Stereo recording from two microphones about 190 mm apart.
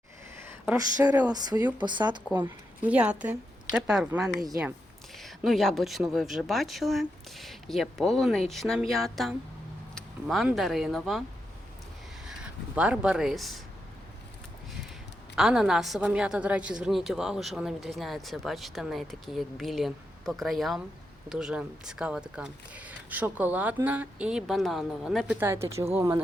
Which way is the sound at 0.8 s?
20° right (ahead or behind).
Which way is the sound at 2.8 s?
5° right (ahead or behind).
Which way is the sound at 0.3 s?
10° right (ahead or behind).